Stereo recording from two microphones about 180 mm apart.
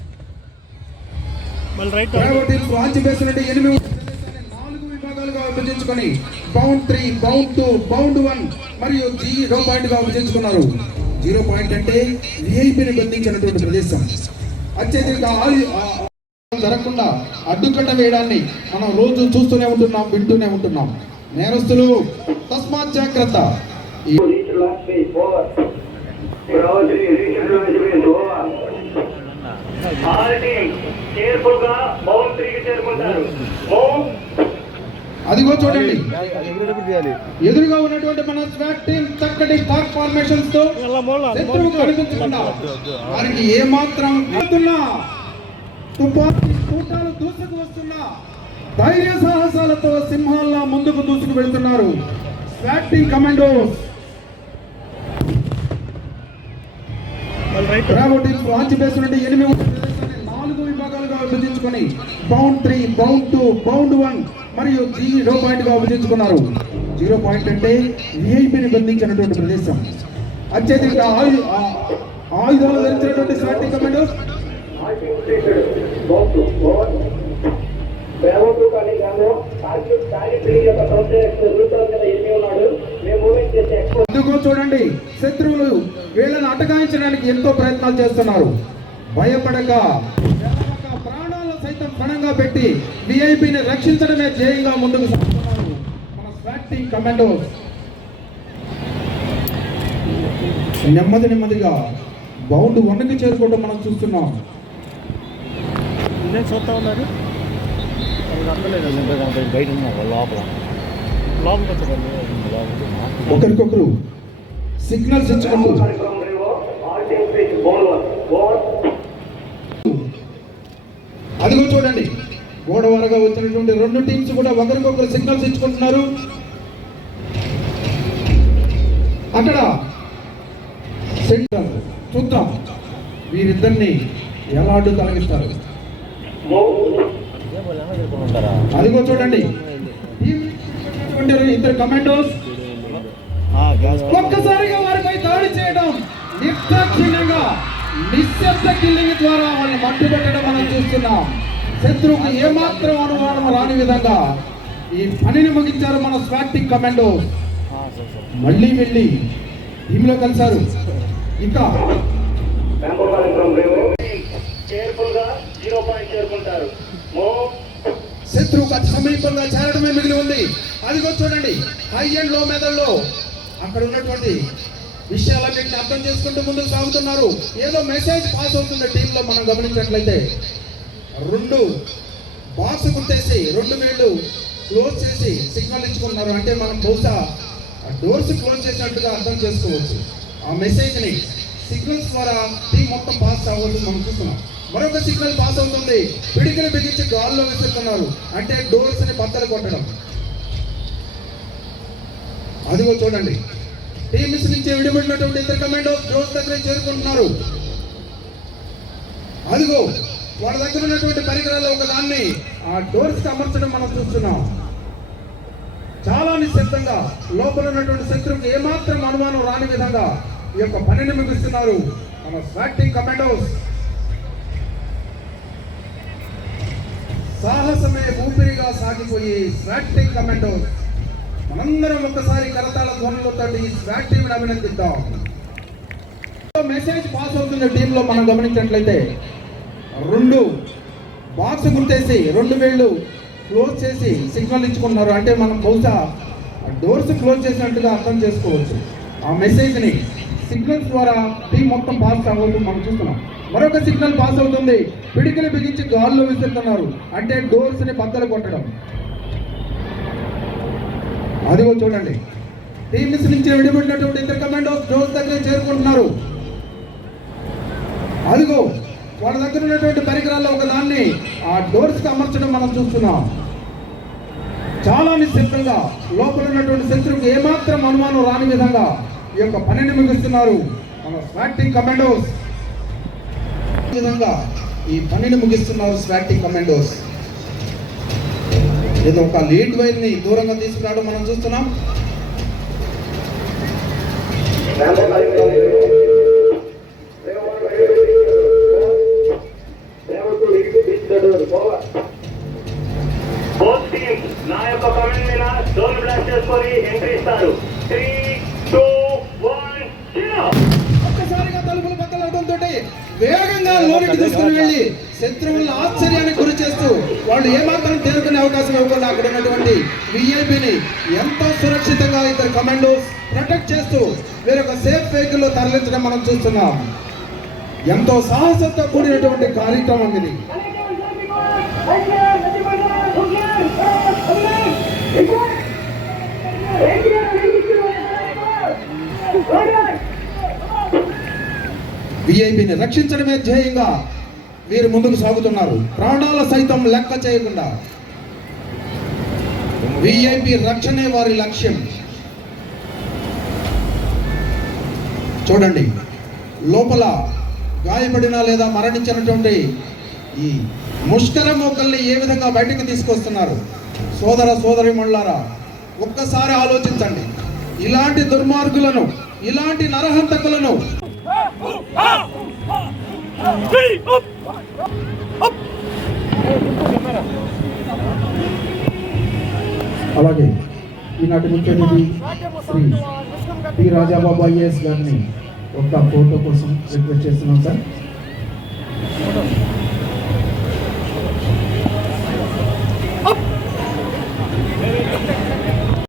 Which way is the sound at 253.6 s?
90° left.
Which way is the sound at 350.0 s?
60° left (ahead or behind).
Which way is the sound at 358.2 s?
60° left (ahead or behind).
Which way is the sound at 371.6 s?
5° left (ahead or behind).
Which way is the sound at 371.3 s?
15° left (ahead or behind).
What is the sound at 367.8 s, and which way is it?
A man's voice, 60° left (ahead or behind).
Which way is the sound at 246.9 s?
90° left.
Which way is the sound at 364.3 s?
55° left (ahead or behind).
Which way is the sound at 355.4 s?
60° left (ahead or behind).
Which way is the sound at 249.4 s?
85° left.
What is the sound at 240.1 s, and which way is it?
A man's voice, 85° left.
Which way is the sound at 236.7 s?
90° left.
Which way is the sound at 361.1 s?
60° left (ahead or behind).